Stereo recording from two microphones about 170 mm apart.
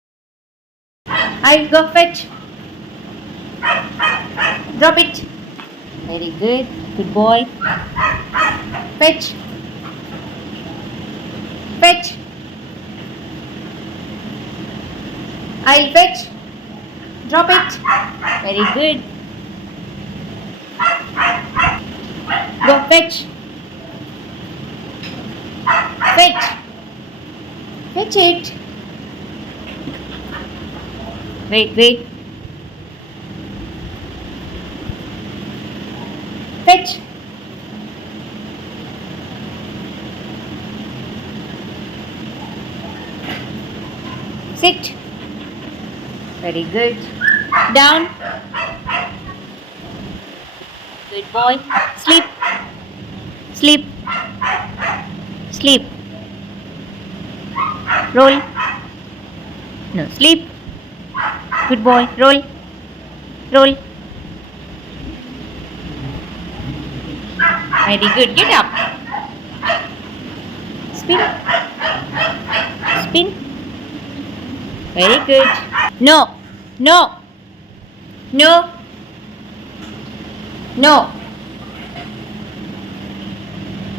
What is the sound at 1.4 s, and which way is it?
Speech, 20° left (ahead or behind).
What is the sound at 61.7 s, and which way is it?
Speech, 10° left (ahead or behind).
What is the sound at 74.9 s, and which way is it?
Speech, 25° left (ahead or behind).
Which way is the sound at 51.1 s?
30° left (ahead or behind).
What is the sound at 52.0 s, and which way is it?
Dog, 25° left (ahead or behind).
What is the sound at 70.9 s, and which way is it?
Bow-wow, 15° left (ahead or behind).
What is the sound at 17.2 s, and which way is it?
Speech, 20° left (ahead or behind).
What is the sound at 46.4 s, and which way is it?
Speech, 10° left (ahead or behind).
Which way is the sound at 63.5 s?
5° left (ahead or behind).